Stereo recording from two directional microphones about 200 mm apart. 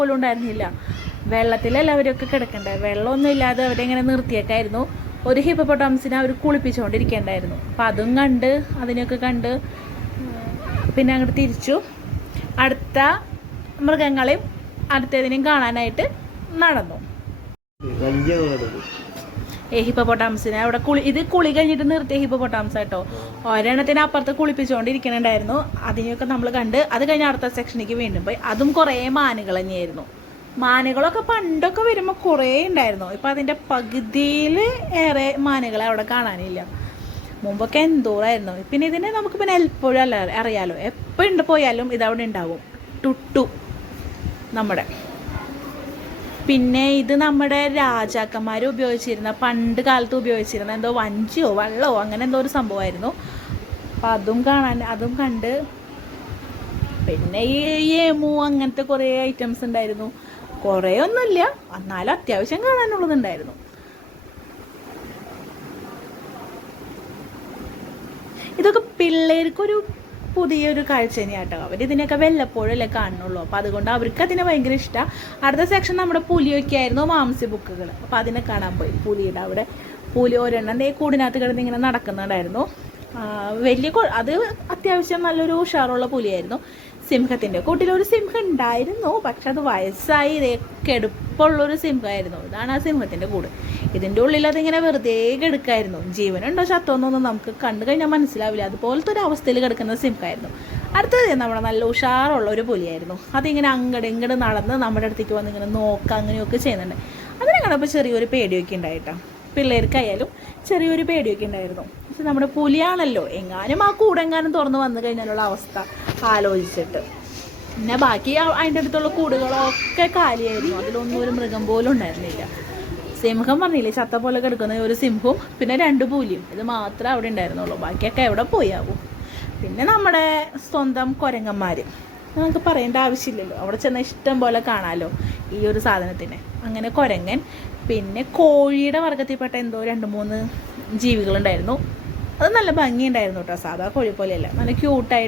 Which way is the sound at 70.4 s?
10° left (ahead or behind).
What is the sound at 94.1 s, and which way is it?
A woman's voice, centre (ahead or behind).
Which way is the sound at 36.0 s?
20° left (ahead or behind).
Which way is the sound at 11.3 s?
15° left (ahead or behind).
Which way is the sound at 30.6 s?
10° right (ahead or behind).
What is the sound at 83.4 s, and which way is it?
A woman's voice, centre (ahead or behind).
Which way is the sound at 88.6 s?
10° left (ahead or behind).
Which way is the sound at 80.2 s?
5° left (ahead or behind).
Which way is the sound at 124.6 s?
5° left (ahead or behind).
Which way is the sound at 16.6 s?
10° left (ahead or behind).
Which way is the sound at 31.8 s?
15° left (ahead or behind).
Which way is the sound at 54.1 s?
10° left (ahead or behind).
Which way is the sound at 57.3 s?
10° left (ahead or behind).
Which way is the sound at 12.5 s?
Centre (ahead or behind).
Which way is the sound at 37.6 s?
Centre (ahead or behind).